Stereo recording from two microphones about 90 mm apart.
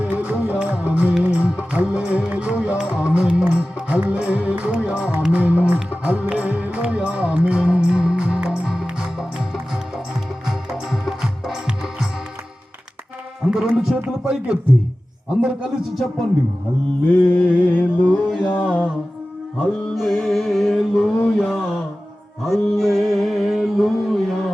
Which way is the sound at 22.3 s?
Centre (ahead or behind).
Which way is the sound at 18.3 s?
20° left (ahead or behind).